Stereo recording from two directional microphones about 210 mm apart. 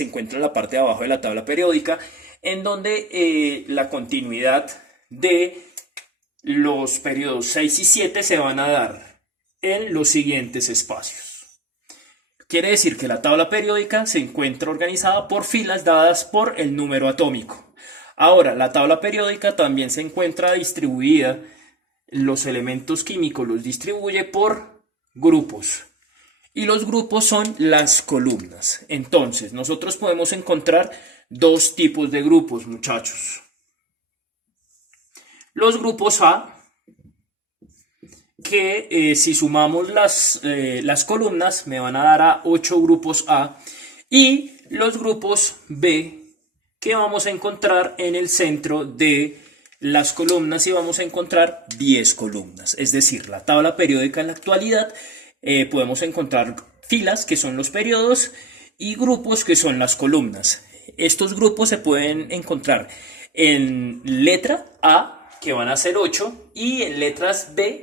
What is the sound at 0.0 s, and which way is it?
Speech, 50° right (ahead or behind).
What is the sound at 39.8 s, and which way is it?
Speech, 55° right (ahead or behind).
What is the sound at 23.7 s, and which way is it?
Speech, 55° right (ahead or behind).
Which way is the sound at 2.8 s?
40° right (ahead or behind).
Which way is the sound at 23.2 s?
25° right (ahead or behind).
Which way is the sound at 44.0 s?
55° right (ahead or behind).